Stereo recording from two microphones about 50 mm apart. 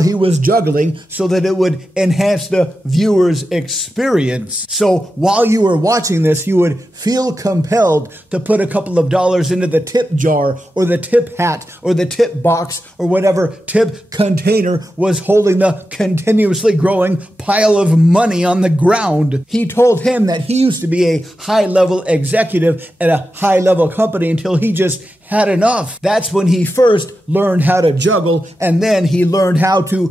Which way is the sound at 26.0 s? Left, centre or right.
Centre.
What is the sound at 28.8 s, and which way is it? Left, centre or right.
Speech, centre.